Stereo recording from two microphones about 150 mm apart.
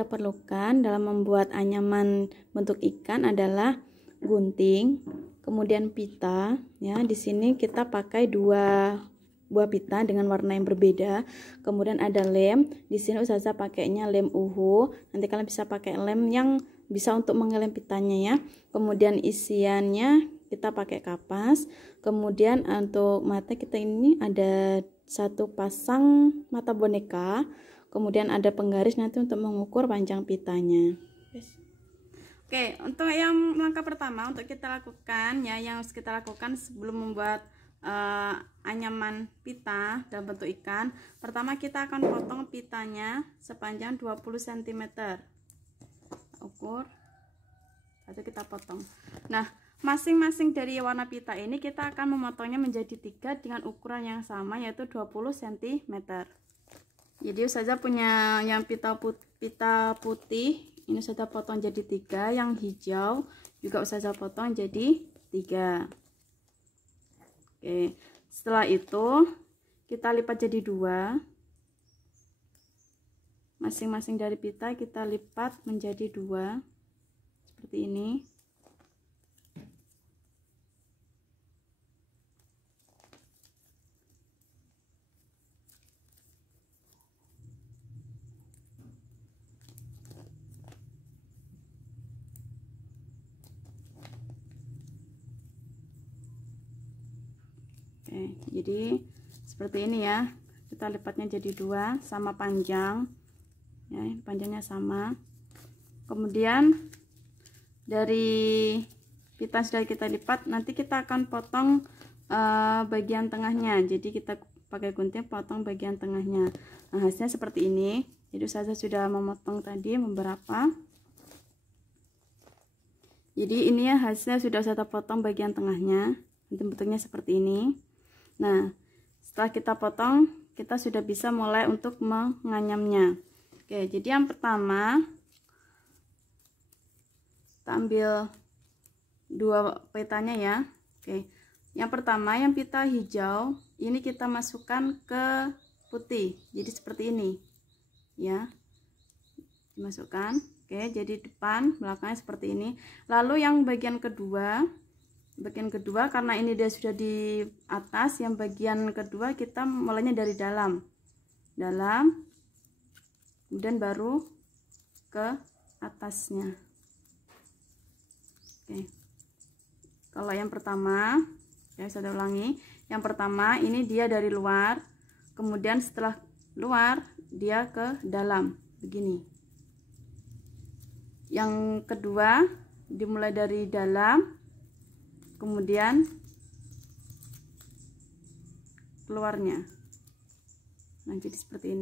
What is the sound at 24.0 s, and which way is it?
Speech, centre (ahead or behind).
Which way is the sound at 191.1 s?
15° left (ahead or behind).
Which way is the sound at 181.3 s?
15° left (ahead or behind).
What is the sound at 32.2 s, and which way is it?
Speech, 15° right (ahead or behind).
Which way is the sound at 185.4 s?
15° left (ahead or behind).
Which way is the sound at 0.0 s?
Centre (ahead or behind).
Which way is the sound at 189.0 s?
15° left (ahead or behind).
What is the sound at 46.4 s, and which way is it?
Speech, 25° right (ahead or behind).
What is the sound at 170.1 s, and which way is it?
Speech, 15° left (ahead or behind).